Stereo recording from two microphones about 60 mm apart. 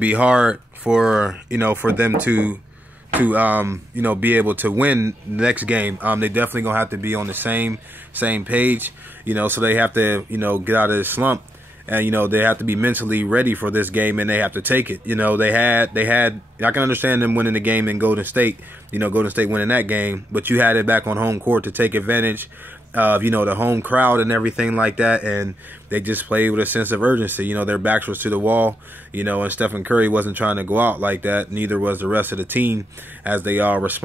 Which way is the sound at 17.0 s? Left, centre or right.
Right.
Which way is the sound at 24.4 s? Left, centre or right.
Centre.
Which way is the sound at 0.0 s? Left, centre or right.
Right.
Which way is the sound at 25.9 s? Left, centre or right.
Right.